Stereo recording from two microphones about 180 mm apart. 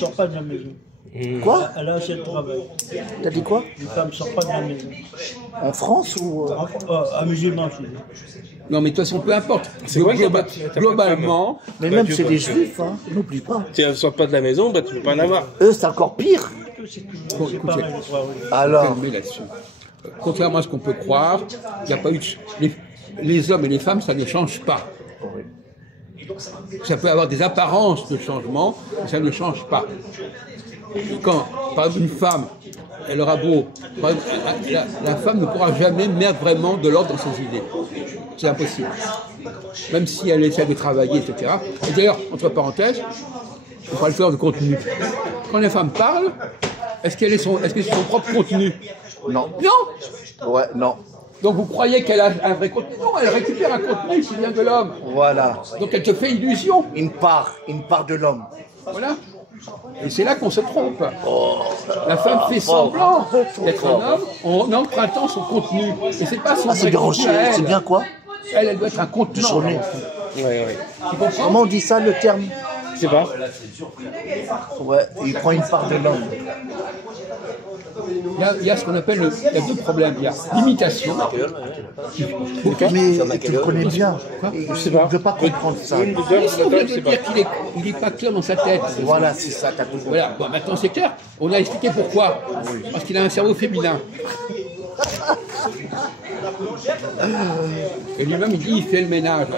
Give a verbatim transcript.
ne sort pas de la maison. Quoi? Elle a assez de travail. T'as dit quoi? Une femme ne sort pas de la maison. En France ou en, euh, à musulman, je dis. Non, mais de toute façon, peu importe. C'est vrai globa que globalement. Mais bah, même c'est des juifs, hein. N'oublie pas. Si elle ne sort pas de la maison, bah, tu ne peux pas en avoir. Eux, c'est encore pire. Bon, écoutez, alors. Contrairement à ce qu'on peut croire, il n'y a pas eu de... les, les hommes et les femmes, ça ne change pas. Ça peut avoir des apparences de changement, mais ça ne change pas. Quand, par exemple, une femme, elle aura beau... La, la, la femme ne pourra jamais mettre vraiment de l'ordre dans ses idées. C'est impossible. Même si elle essaie de travailler, et cetera. Et d'ailleurs, entre parenthèses, on va le faire de contenu. Quand la femme parle, est-ce qu'elle est son, est-ce que c'est son propre contenu? Non. Non. Ouais, non. Donc vous croyez qu'elle a un vrai contenu? Non, elle récupère un contenu qui vient de l'homme. Voilà. Donc elle te fait illusion. Une part, une part de l'homme. Voilà. Et c'est là qu'on se trompe. Oh, la femme fait semblant oh, d'être un homme en empruntant son contenu. Et c'est pas son ah, vrai contenu. C'est bien quoi? Elle, elle doit être un contenant. Oui, oui. Comment on dit ça, le terme? Je sais pas. Ouais, il prend une part de l'homme. Il y a, il y a ce qu'on appelle, le, il y a deux problèmes. Il y a l'imitation. Mais tu le connais bien. Je sais pas. Je ne veux pas comprendre ça. Il vient de dire qu'il n'est pas clair dans sa tête. Voilà, c'est ça. As tout voilà. Bon, maintenant c'est clair. On a expliqué pourquoi. Parce qu'il a un cerveau féminin. Et lui-même, il dit il fait le ménage.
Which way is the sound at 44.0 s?
30° right (ahead or behind).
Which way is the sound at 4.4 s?
35° left (ahead or behind).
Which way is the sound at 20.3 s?
30° right (ahead or behind).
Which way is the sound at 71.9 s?
30° right (ahead or behind).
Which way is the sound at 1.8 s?
40° left (ahead or behind).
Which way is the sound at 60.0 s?
20° right (ahead or behind).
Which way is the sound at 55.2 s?
40° right (ahead or behind).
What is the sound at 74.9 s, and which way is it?
Speech, 40° right (ahead or behind).